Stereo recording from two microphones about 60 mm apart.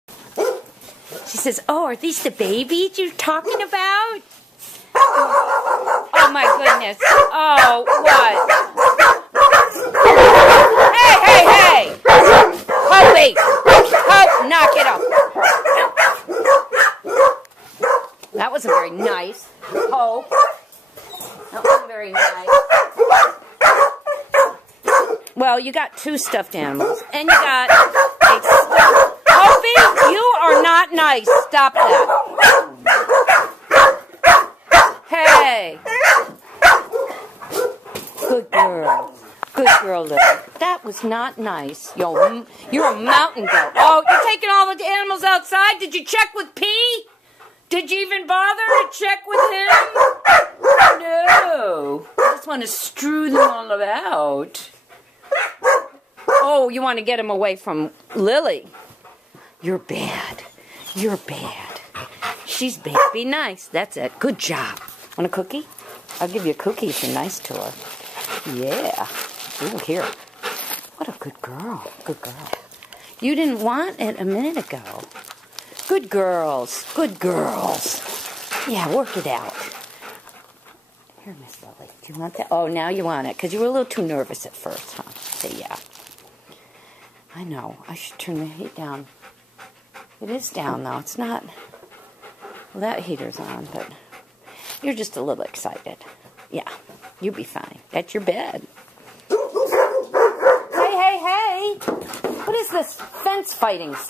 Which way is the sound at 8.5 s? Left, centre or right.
Centre.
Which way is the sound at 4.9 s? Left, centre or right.
Centre.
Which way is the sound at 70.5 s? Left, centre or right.
Left.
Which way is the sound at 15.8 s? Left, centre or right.
Left.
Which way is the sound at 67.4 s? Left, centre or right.
Centre.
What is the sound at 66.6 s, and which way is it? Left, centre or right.
Speech, centre.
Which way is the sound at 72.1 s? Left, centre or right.
Centre.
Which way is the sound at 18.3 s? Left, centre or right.
Centre.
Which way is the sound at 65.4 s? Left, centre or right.
Centre.